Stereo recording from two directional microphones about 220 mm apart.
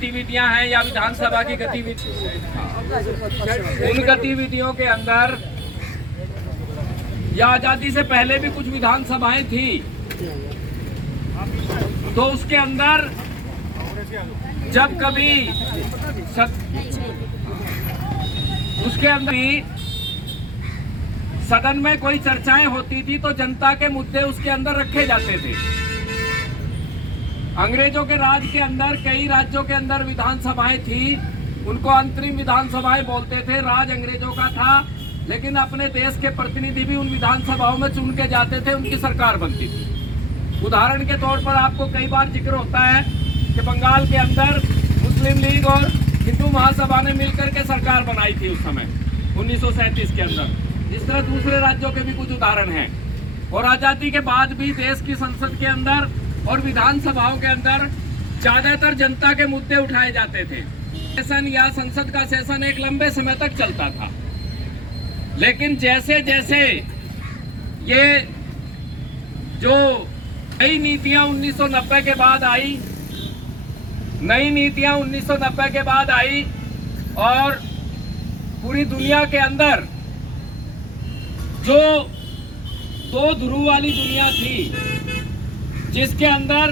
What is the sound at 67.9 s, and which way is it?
Speech, 45° right (ahead or behind).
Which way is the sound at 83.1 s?
30° left (ahead or behind).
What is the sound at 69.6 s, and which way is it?
Speech, 50° right (ahead or behind).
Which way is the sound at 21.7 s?
15° left (ahead or behind).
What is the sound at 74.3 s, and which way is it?
Speech, 5° left (ahead or behind).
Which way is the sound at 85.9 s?
25° left (ahead or behind).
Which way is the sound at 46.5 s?
20° left (ahead or behind).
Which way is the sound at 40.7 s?
15° left (ahead or behind).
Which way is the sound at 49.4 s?
25° left (ahead or behind).